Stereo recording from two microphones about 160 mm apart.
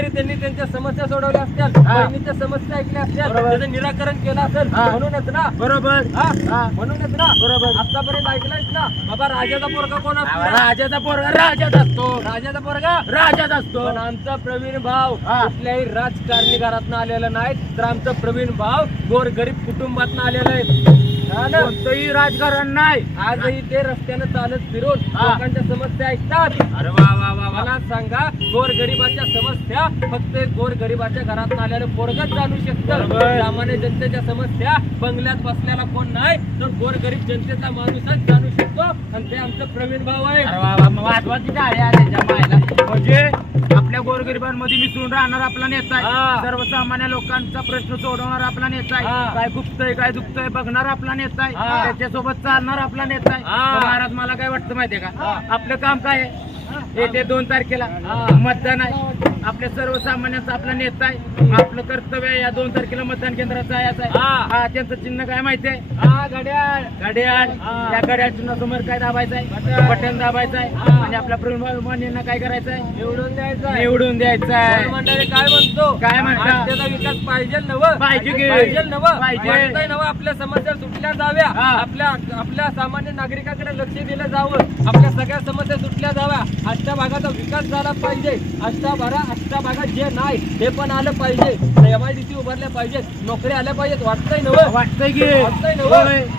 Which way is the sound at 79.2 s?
10° left (ahead or behind).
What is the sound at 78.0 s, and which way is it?
Speech, 10° left (ahead or behind).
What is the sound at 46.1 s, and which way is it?
Speech, 10° right (ahead or behind).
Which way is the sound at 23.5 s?
5° right (ahead or behind).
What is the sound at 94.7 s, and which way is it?
Speech, 15° left (ahead or behind).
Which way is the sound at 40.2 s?
45° right (ahead or behind).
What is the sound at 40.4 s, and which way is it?
Speech, 25° right (ahead or behind).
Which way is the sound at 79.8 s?
5° right (ahead or behind).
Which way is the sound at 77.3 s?
10° right (ahead or behind).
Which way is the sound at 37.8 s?
90° right.